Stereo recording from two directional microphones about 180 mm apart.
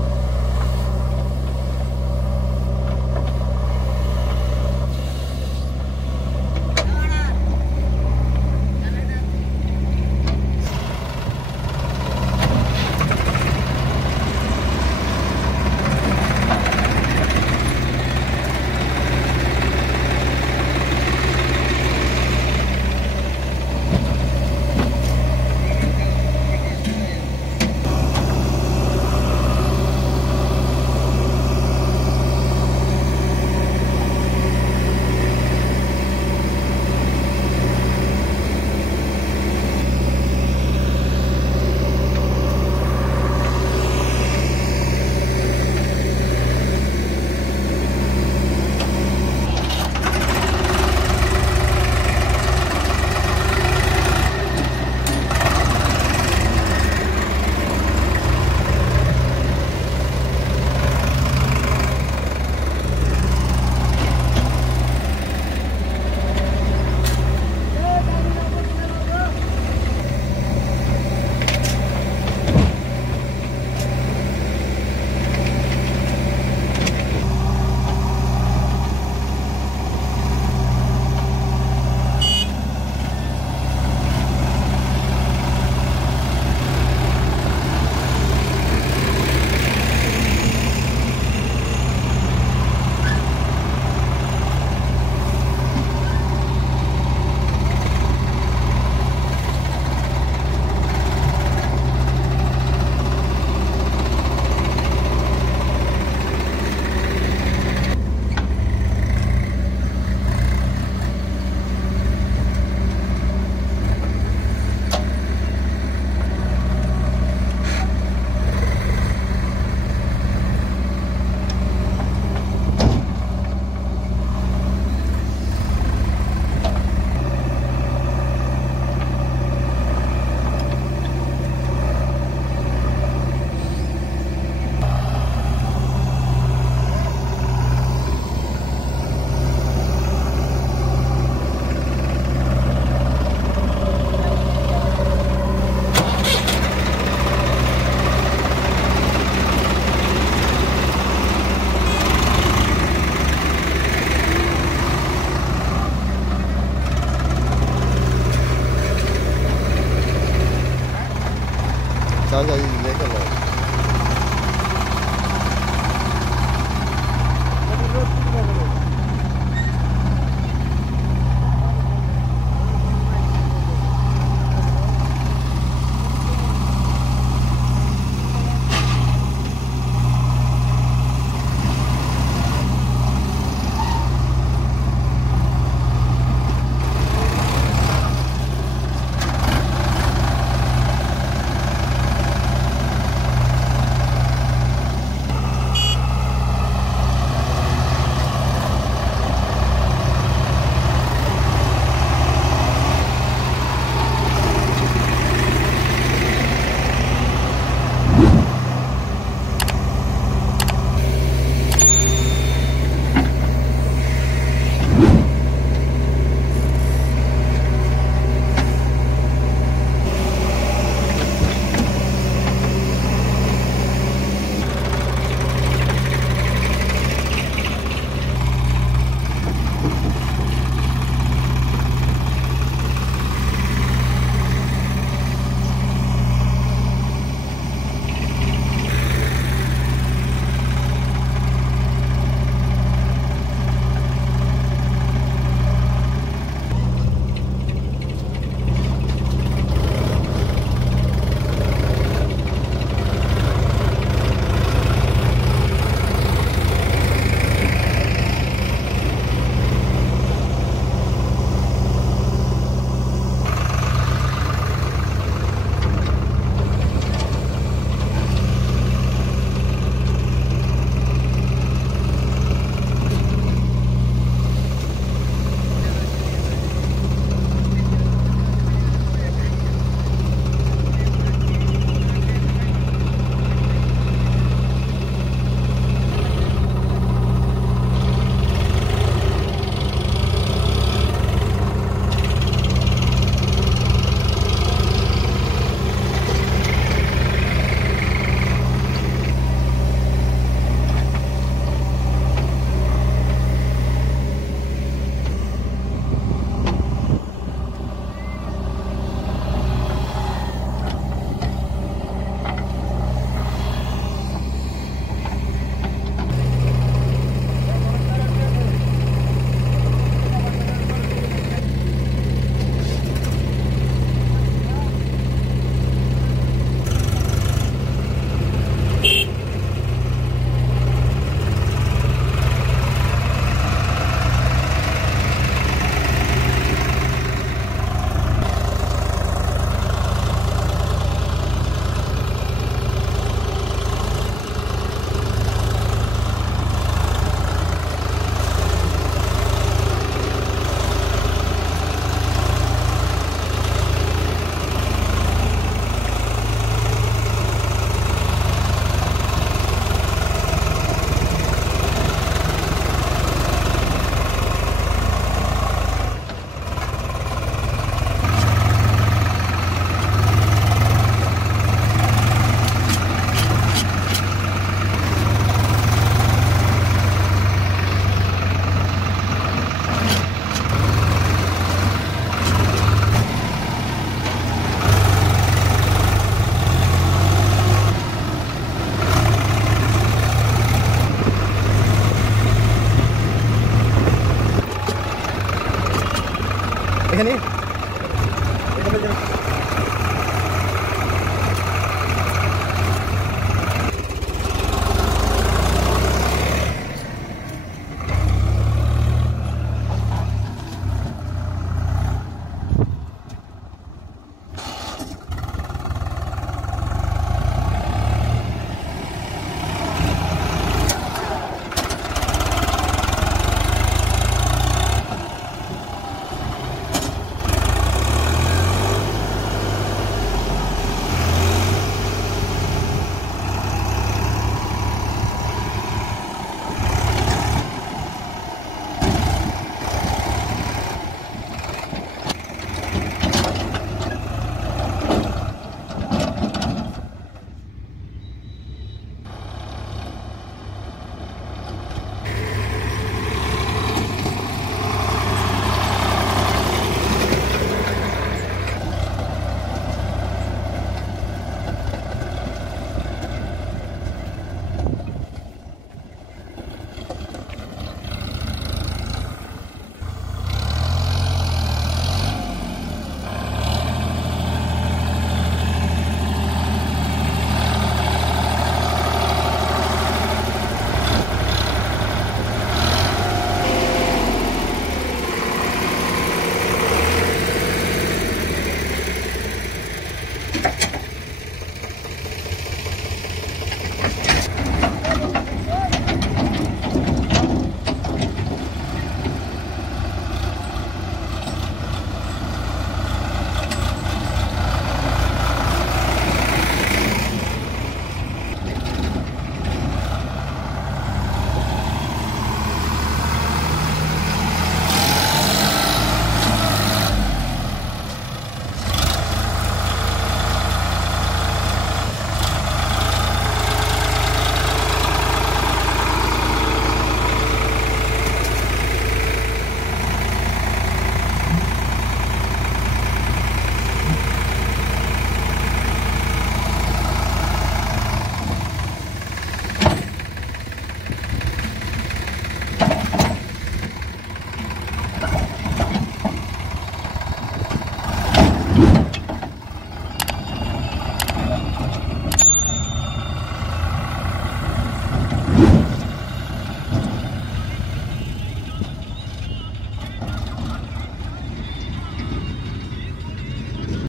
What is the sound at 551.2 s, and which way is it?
Mechanisms, 5° left (ahead or behind).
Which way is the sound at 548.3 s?
Centre (ahead or behind).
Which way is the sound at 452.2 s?
55° left (ahead or behind).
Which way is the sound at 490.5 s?
70° left (ahead or behind).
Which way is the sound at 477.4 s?
30° right (ahead or behind).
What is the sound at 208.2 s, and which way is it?
Vehicle, centre (ahead or behind).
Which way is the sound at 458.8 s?
Centre (ahead or behind).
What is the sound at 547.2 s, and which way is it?
Vehicle, 25° left (ahead or behind).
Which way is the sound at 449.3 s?
5° left (ahead or behind).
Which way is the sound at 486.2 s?
40° left (ahead or behind).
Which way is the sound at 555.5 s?
Centre (ahead or behind).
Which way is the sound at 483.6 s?
30° left (ahead or behind).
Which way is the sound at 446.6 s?
10° left (ahead or behind).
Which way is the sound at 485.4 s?
35° left (ahead or behind).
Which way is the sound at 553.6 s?
5° right (ahead or behind).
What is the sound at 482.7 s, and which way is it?
Vehicle, 10° right (ahead or behind).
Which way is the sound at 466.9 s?
5° right (ahead or behind).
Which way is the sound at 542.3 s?
65° left (ahead or behind).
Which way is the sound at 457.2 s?
65° right (ahead or behind).